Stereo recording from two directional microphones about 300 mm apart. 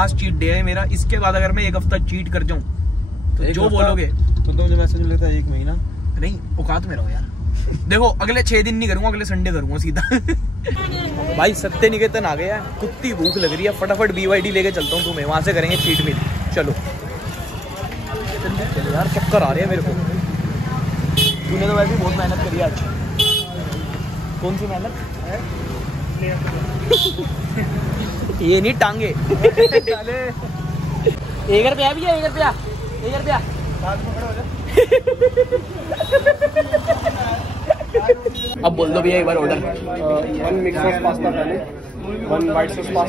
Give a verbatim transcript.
Last cheat day है मेरा, इसके बाद अगर मैं एक हफ्ता चीट कर जाऊं तो जो बोलोगे तो तुम जो मैसेज लेता है एक महीना नहीं औकात में रहो यार। देखो अगले छह दिन नहीं करूंगा, अगले संडे करूंगा सीधा। भाई सत्य निकेतन आ गया, कुत्ती भूख लग रही है, फटाफट बीवाईडी लेके चलता हूँ तुम्हें, वहां से करेंगे चीट मीट। चलो चलो यार, चक्कर आ रहे हैं मेरे को। तूने तो वैसे बहुत मेहनत करी आज। कौन सी मेहनत? ये नहीं टांगे। एक रुपया भी है, एक रुपया एक रुपया अब बोल दो भैया एक बार order. One mix sauce pasta पहले, वन व्हाइट सॉस पास्ता।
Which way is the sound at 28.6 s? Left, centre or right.
Centre.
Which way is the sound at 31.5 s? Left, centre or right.
Centre.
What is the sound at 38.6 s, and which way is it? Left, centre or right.
Speech, centre.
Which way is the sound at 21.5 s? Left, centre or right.
Centre.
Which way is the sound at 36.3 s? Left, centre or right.
Centre.